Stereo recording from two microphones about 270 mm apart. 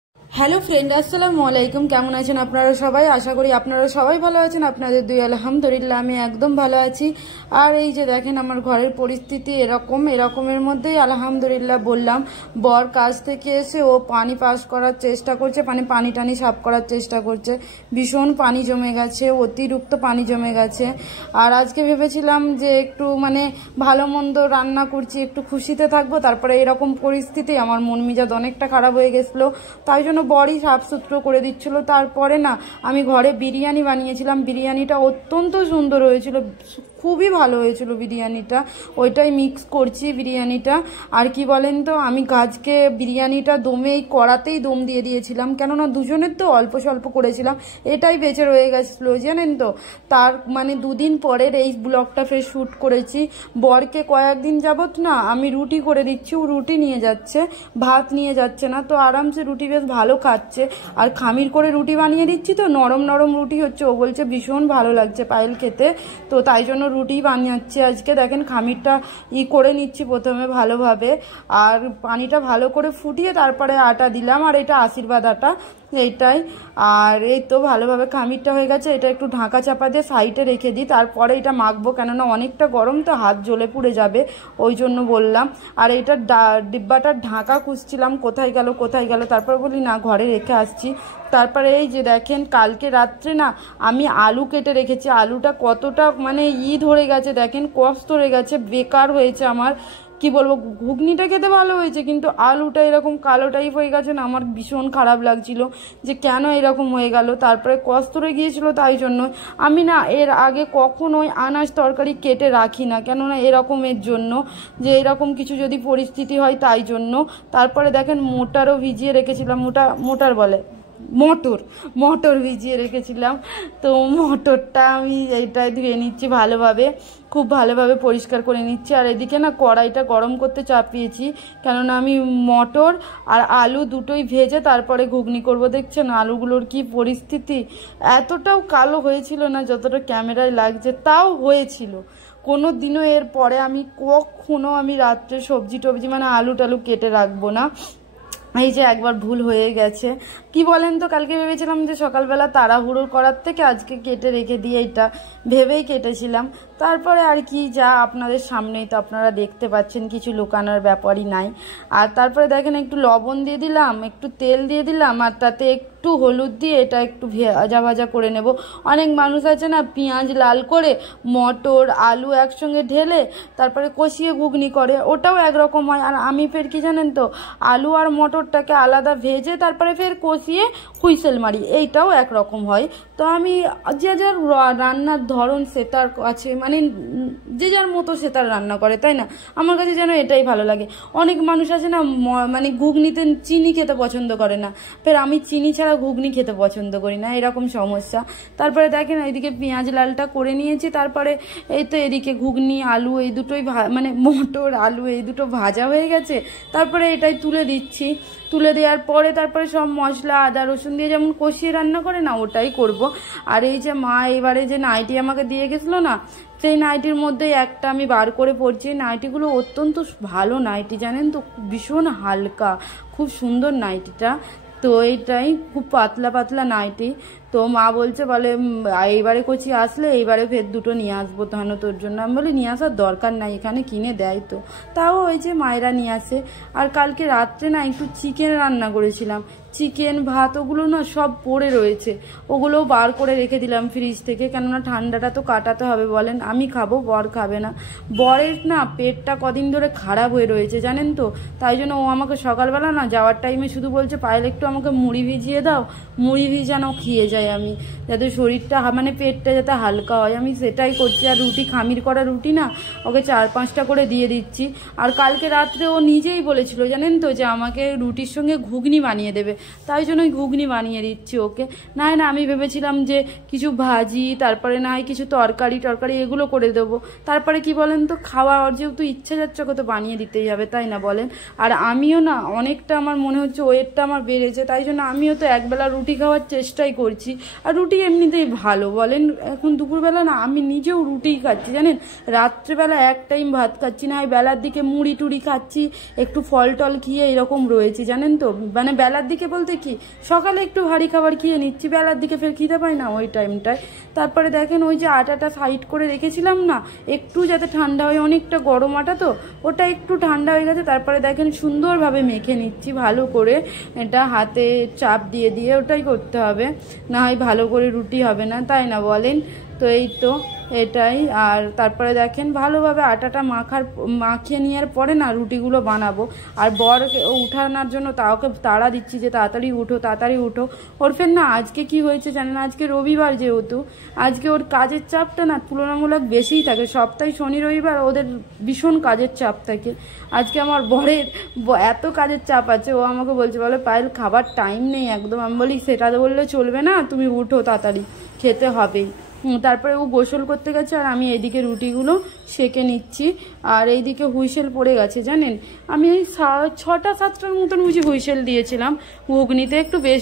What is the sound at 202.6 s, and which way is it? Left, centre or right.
A woman's voice, centre.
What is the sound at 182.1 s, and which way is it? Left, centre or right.
A woman's voice, centre.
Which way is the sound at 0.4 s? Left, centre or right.
Centre.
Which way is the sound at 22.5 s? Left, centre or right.
Centre.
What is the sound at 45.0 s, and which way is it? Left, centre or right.
A woman's voice, centre.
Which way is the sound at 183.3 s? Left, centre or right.
Centre.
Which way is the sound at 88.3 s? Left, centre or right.
Centre.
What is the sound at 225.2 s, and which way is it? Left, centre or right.
A woman's voice, centre.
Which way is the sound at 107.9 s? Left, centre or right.
Centre.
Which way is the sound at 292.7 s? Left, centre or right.
Centre.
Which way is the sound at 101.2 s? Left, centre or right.
Centre.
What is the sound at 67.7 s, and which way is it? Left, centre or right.
A woman's voice, centre.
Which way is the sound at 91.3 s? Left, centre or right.
Centre.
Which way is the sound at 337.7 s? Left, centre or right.
Centre.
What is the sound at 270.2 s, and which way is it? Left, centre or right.
A woman's voice, centre.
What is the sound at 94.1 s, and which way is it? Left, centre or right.
Speech, centre.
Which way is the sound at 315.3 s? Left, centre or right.
Centre.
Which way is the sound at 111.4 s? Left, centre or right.
Centre.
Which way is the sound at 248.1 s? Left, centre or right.
Centre.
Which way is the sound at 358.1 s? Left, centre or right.
Centre.